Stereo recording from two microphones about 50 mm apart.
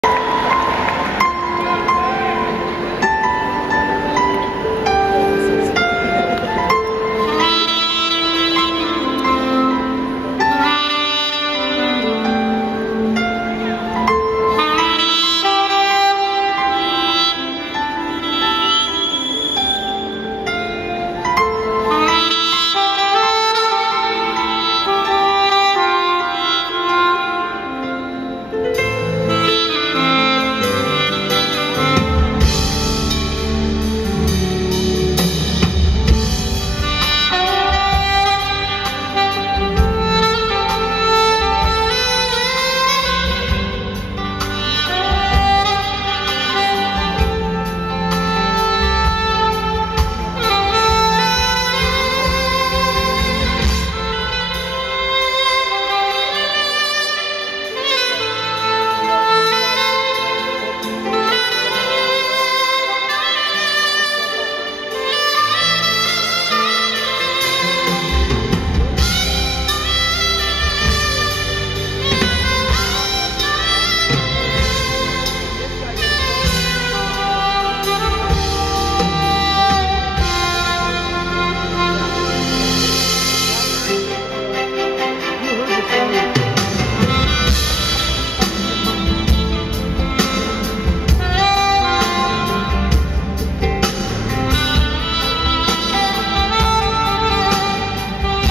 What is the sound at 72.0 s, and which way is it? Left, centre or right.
Music, centre.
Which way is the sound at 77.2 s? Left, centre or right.
Centre.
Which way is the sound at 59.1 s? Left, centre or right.
Centre.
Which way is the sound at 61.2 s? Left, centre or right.
Centre.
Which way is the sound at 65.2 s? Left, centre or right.
Centre.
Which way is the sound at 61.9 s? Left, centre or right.
Centre.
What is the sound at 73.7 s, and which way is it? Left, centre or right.
Music, centre.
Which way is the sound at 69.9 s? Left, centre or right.
Centre.